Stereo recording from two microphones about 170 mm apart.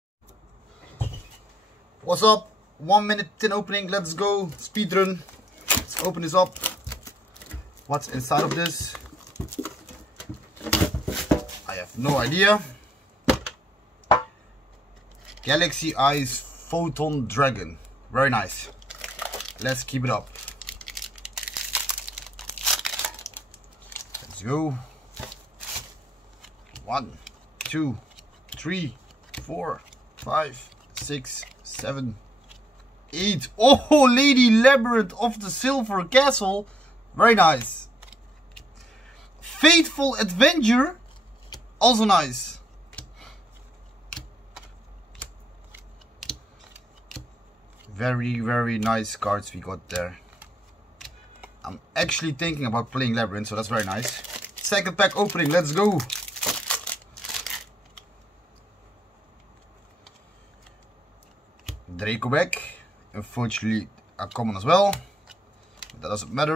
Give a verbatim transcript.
What's up? One minute tin opening. Let's go. Speedrun. Let's open this up. What's inside of this? I have no idea. Galaxy Eyes Photon Dragon. Very nice. Let's keep it up. Let's go. One, two, three, four, five, six, seven, eight. Oh, Lady Labyrinth of the Silver Castle. Very nice. Fateful Adventure. Also nice. Very, very nice cards we got there. I'm actually thinking about playing Labyrinth, so that's very nice. Second pack opening, let's go. Draco back. Unfortunately, a common as well. That doesn't matter.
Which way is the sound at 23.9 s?
15° left (ahead or behind).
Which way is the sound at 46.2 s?
Centre (ahead or behind).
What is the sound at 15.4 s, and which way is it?
Speech, 5° left (ahead or behind).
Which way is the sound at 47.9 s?
Centre (ahead or behind).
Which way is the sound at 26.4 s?
5° left (ahead or behind).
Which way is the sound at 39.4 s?
5° left (ahead or behind).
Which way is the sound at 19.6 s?
10° left (ahead or behind).